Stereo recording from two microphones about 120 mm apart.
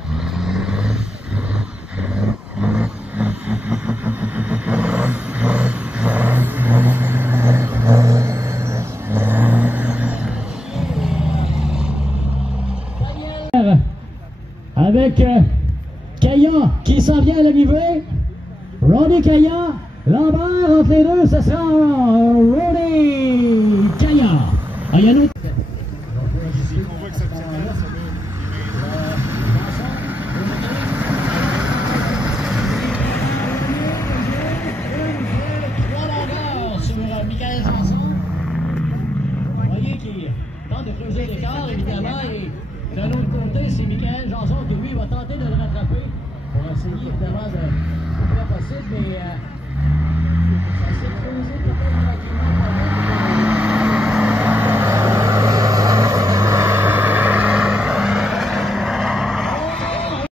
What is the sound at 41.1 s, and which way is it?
Speech, 70° left (ahead or behind).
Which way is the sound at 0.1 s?
5° right (ahead or behind).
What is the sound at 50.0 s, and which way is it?
Vehicle, 15° right (ahead or behind).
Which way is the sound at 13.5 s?
50° right (ahead or behind).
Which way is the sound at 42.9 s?
60° left (ahead or behind).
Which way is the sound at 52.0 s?
15° right (ahead or behind).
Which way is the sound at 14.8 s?
50° right (ahead or behind).